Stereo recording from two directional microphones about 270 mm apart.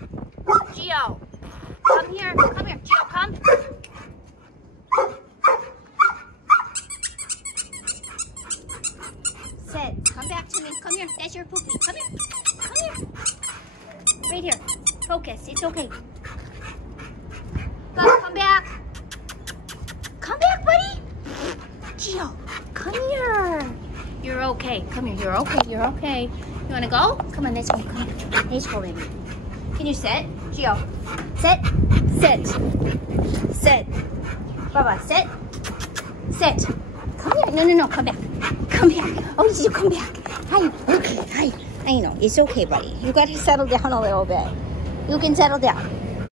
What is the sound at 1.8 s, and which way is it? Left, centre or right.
Speech, centre.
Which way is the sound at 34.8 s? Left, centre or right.
Centre.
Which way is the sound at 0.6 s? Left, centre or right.
Centre.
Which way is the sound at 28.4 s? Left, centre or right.
Centre.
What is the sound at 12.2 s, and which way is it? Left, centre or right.
Squeak, right.